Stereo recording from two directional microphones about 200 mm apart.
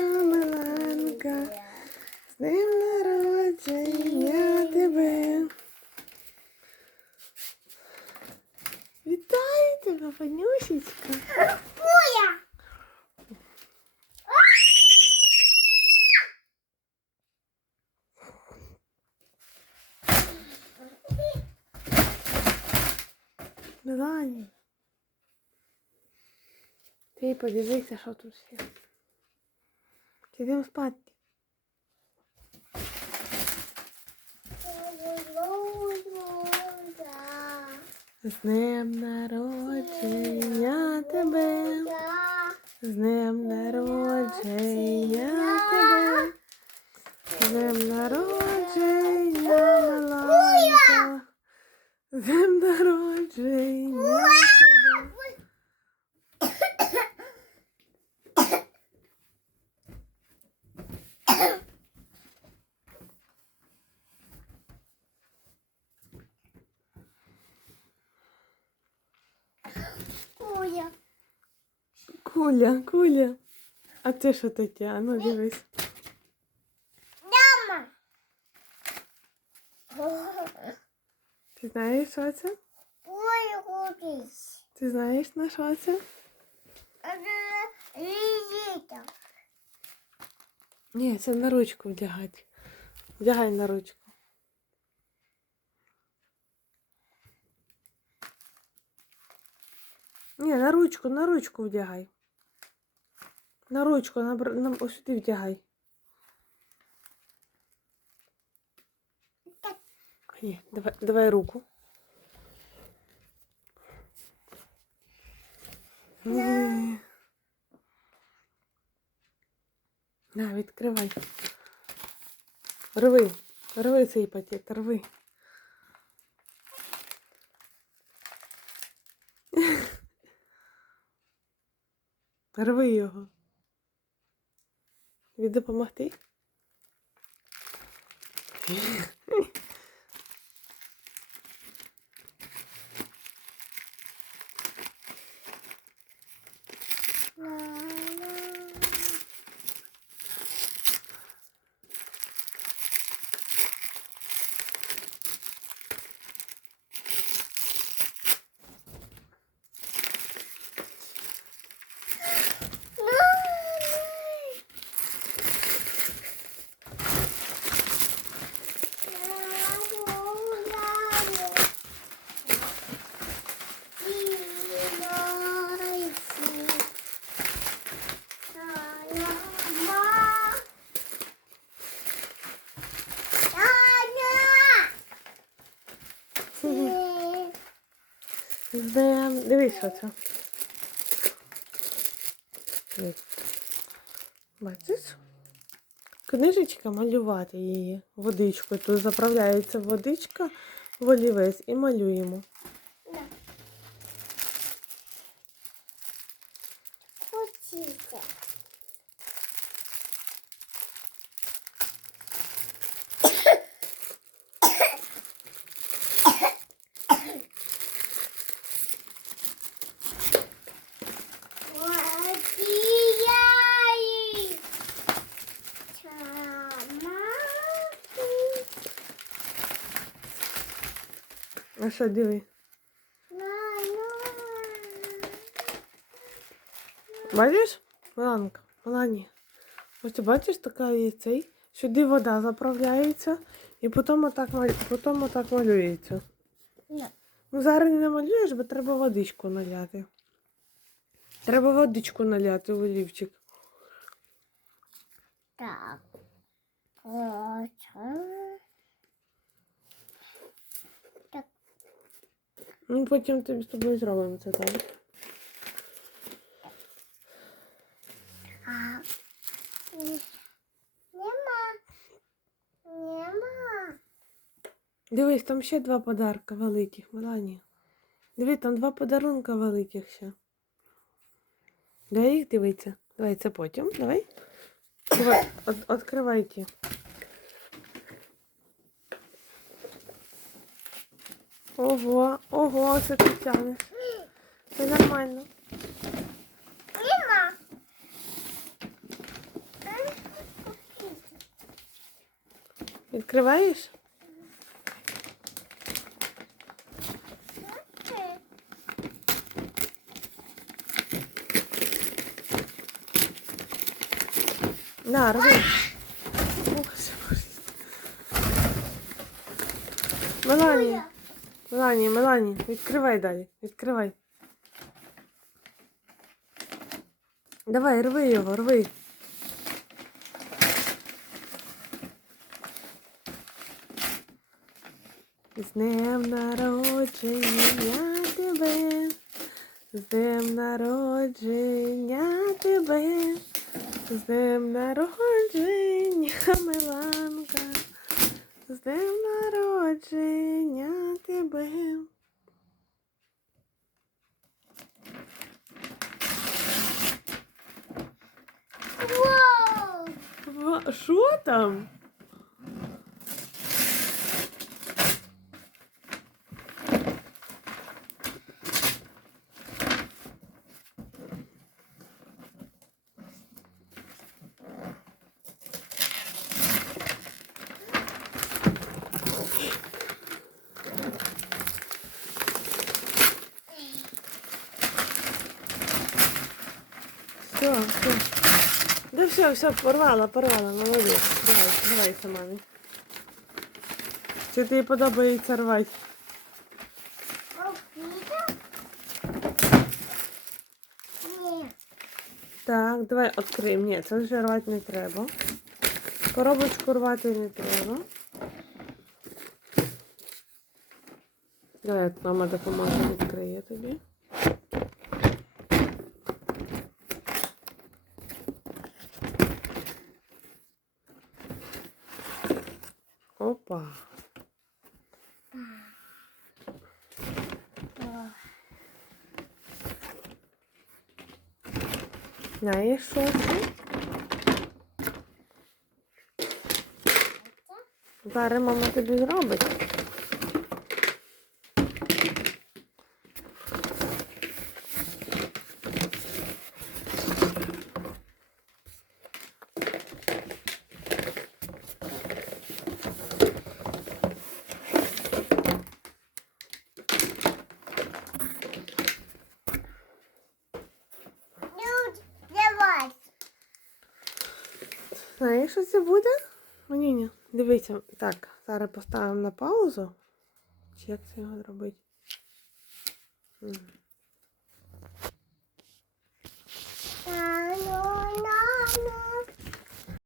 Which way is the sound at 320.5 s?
10° left (ahead or behind).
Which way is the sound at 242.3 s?
15° left (ahead or behind).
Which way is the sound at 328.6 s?
5° left (ahead or behind).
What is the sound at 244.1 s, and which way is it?
Speech, 10° left (ahead or behind).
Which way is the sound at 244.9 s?
25° left (ahead or behind).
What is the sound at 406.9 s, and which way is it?
Speech, 15° left (ahead or behind).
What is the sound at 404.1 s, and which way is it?
Speech, 15° left (ahead or behind).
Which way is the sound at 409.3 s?
60° right (ahead or behind).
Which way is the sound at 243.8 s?
40° left (ahead or behind).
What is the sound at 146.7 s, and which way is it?
Crushing, 45° right (ahead or behind).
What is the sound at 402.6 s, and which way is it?
Speech, 15° left (ahead or behind).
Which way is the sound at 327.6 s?
15° left (ahead or behind).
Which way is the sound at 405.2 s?
55° right (ahead or behind).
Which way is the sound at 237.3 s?
20° left (ahead or behind).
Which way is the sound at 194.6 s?
10° left (ahead or behind).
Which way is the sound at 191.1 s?
50° right (ahead or behind).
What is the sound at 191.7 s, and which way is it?
Crumpling, 50° right (ahead or behind).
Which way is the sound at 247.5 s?
10° left (ahead or behind).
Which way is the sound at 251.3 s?
Centre (ahead or behind).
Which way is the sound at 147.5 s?
40° right (ahead or behind).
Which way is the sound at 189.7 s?
5° left (ahead or behind).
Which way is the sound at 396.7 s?
40° right (ahead or behind).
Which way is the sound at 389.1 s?
45° left (ahead or behind).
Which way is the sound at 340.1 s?
15° left (ahead or behind).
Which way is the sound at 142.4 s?
45° right (ahead or behind).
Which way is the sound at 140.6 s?
35° right (ahead or behind).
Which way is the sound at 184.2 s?
25° left (ahead or behind).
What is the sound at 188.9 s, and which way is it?
Speech, 20° left (ahead or behind).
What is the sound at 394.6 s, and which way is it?
Speech, 15° left (ahead or behind).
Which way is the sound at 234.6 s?
10° left (ahead or behind).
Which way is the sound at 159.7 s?
35° right (ahead or behind).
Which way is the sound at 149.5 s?
45° right (ahead or behind).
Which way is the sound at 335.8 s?
15° left (ahead or behind).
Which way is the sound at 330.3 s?
15° left (ahead or behind).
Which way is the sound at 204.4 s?
Centre (ahead or behind).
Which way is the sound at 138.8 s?
15° left (ahead or behind).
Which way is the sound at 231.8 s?
Centre (ahead or behind).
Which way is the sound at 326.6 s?
5° right (ahead or behind).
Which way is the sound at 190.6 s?
45° right (ahead or behind).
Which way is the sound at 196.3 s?
25° left (ahead or behind).